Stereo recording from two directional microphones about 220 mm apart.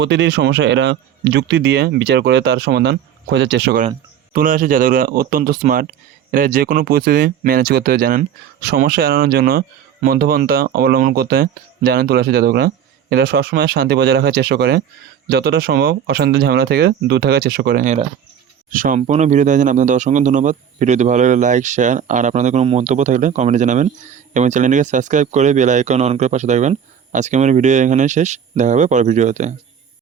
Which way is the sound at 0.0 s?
55° right (ahead or behind).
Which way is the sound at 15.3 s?
45° right (ahead or behind).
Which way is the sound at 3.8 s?
40° right (ahead or behind).